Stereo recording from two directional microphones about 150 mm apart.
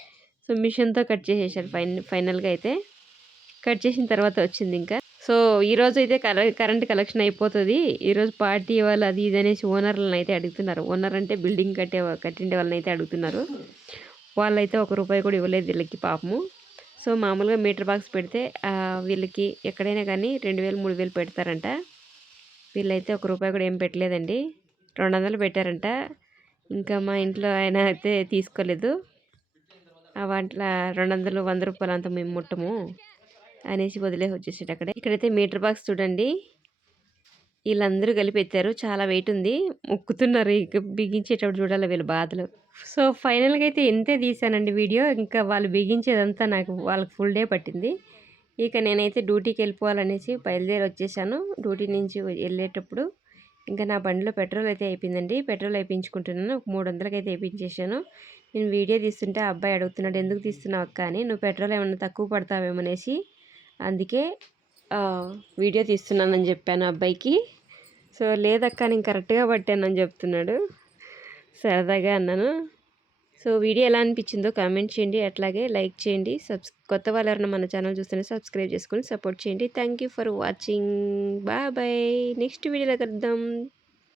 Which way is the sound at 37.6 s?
5° right (ahead or behind).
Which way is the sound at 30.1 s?
10° right (ahead or behind).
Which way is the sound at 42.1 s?
10° right (ahead or behind).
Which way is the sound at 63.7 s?
20° right (ahead or behind).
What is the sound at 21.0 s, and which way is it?
Speech, 5° right (ahead or behind).